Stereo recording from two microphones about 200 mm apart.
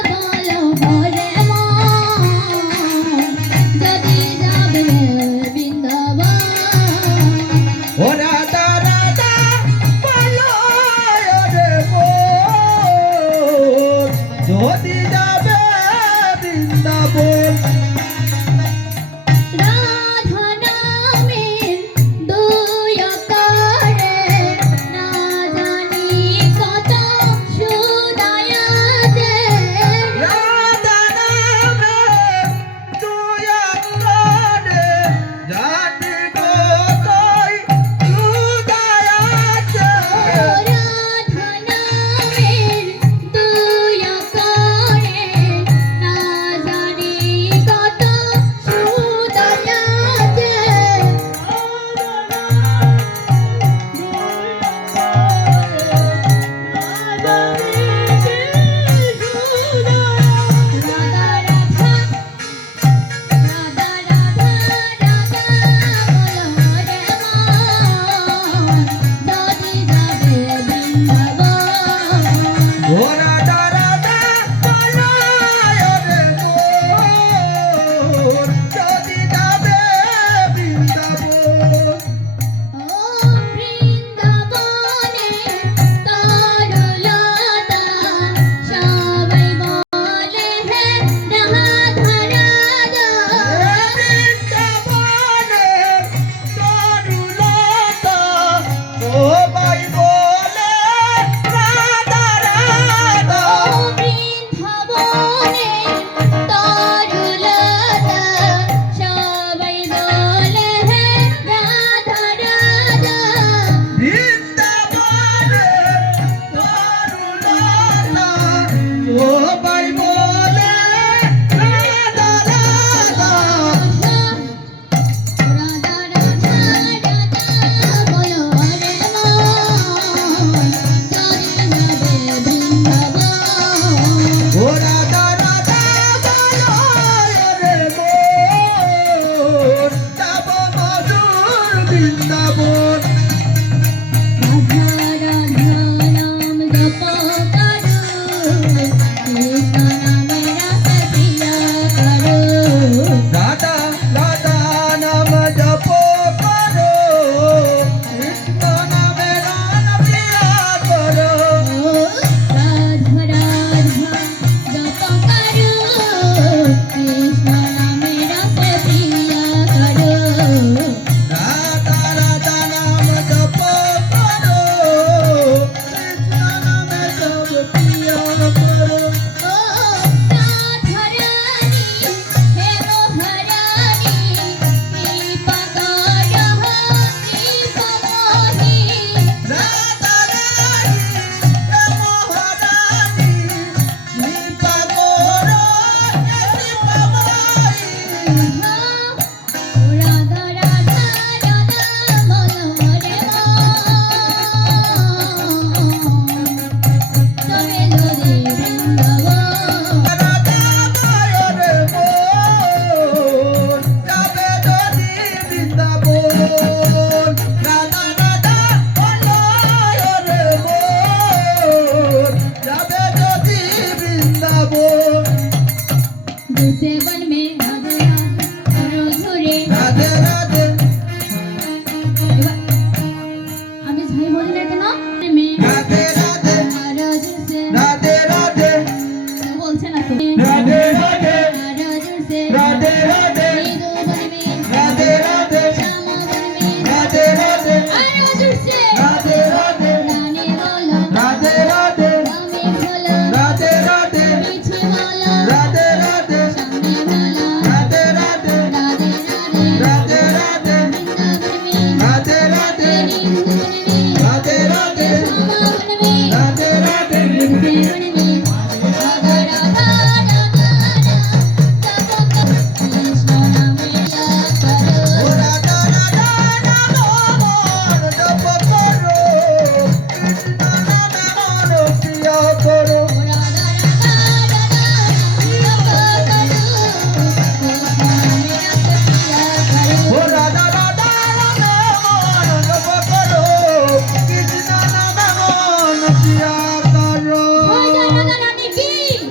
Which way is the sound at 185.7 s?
55° right (ahead or behind).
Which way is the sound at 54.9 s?
45° right (ahead or behind).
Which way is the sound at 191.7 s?
50° right (ahead or behind).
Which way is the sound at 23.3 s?
50° right (ahead or behind).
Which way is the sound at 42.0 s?
50° right (ahead or behind).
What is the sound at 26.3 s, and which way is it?
Music, 50° right (ahead or behind).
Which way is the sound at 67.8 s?
45° right (ahead or behind).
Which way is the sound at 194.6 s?
50° right (ahead or behind).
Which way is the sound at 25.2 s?
35° right (ahead or behind).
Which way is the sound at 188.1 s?
55° right (ahead or behind).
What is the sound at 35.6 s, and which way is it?
Music, 50° right (ahead or behind).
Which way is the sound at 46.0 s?
50° right (ahead or behind).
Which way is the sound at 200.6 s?
55° right (ahead or behind).